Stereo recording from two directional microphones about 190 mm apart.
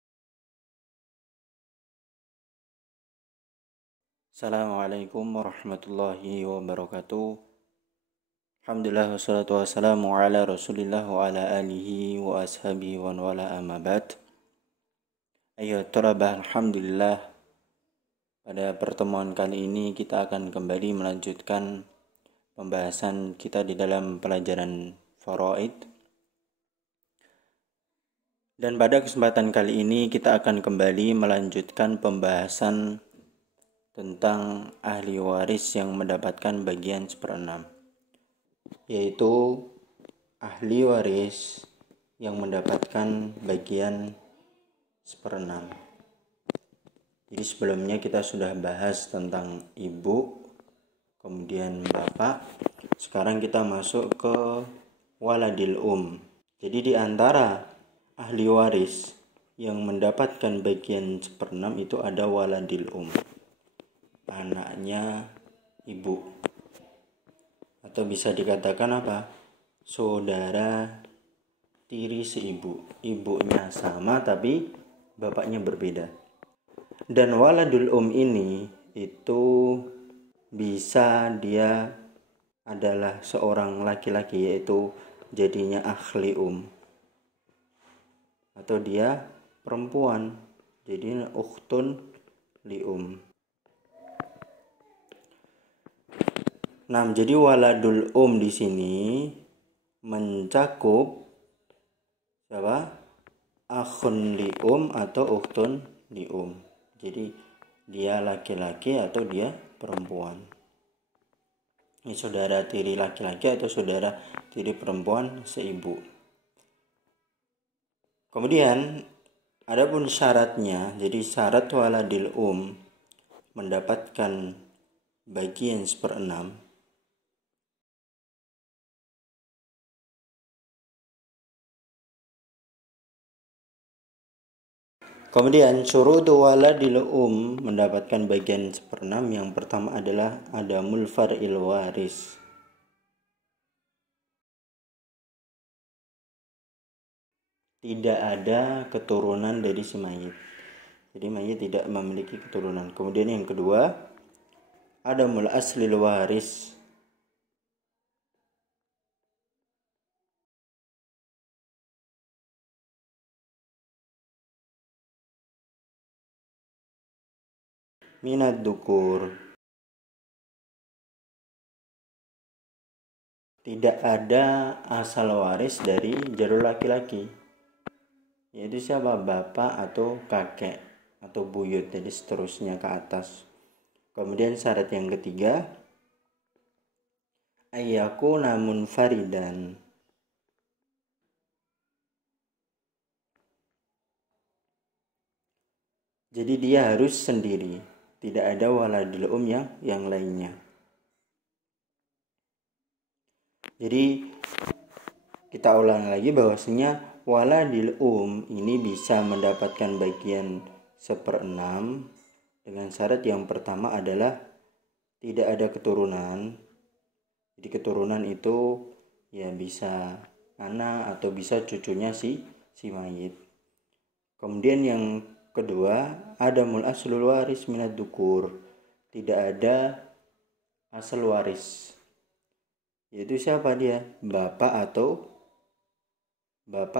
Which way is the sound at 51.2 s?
40° right (ahead or behind).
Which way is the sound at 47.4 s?
40° right (ahead or behind).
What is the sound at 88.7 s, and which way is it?
A man's voice, 40° right (ahead or behind).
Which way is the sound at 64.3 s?
45° right (ahead or behind).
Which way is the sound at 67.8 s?
45° right (ahead or behind).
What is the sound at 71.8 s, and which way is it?
A man's voice, 40° right (ahead or behind).